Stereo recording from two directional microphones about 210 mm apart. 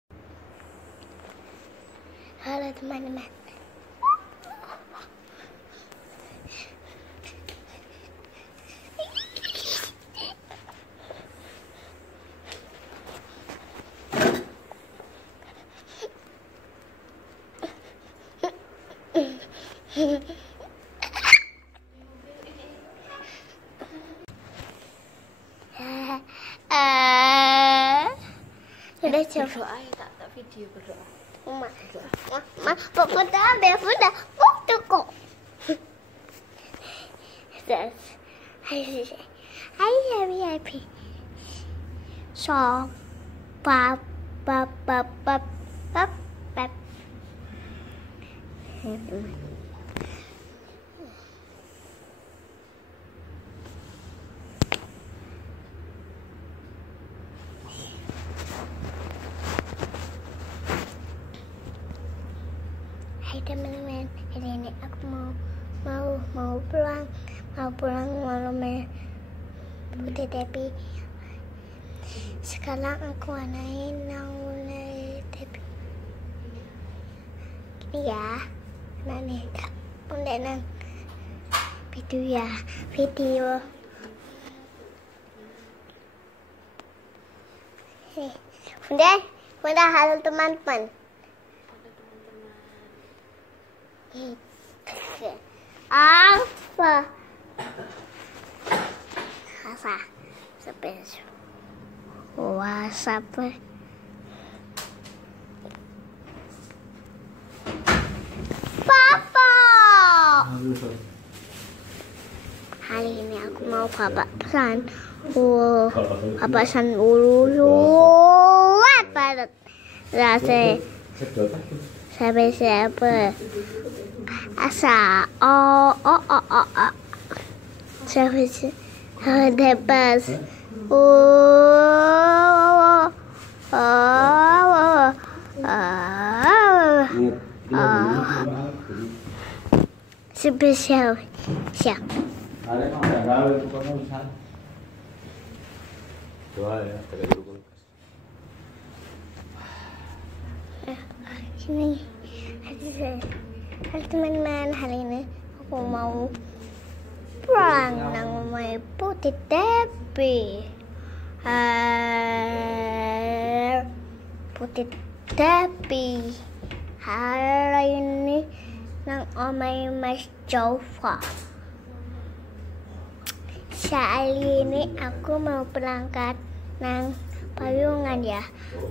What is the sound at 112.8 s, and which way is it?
A woman's voice, centre (ahead or behind).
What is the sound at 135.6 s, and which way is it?
Dog, 5° left (ahead or behind).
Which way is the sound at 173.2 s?
Centre (ahead or behind).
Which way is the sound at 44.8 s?
Centre (ahead or behind).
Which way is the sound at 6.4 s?
5° left (ahead or behind).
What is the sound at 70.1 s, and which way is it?
A child's voice, centre (ahead or behind).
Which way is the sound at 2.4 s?
Centre (ahead or behind).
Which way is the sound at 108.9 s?
5° left (ahead or behind).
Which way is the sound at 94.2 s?
20° left (ahead or behind).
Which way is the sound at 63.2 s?
5° left (ahead or behind).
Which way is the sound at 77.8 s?
Centre (ahead or behind).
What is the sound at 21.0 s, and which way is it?
Squeak, 5° left (ahead or behind).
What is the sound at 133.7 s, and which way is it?
A woman's voice, 5° right (ahead or behind).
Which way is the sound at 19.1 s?
10° right (ahead or behind).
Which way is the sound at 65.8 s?
5° left (ahead or behind).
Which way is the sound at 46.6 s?
5° left (ahead or behind).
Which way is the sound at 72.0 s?
Centre (ahead or behind).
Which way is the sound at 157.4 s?
5° right (ahead or behind).